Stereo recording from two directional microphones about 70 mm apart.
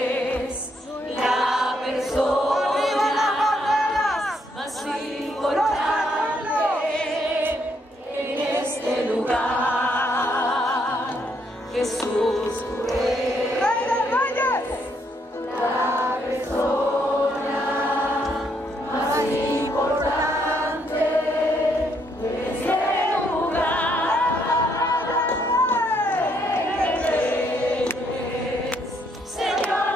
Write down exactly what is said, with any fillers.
la persona más importante en este lugar. Jesús, tu Rey, Rey de Reyes, la persona más importante en este lugar. Rey de Reyes, Señor.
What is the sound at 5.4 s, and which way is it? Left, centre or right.
Choir, centre.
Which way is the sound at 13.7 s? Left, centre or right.
Centre.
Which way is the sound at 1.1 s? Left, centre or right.
Centre.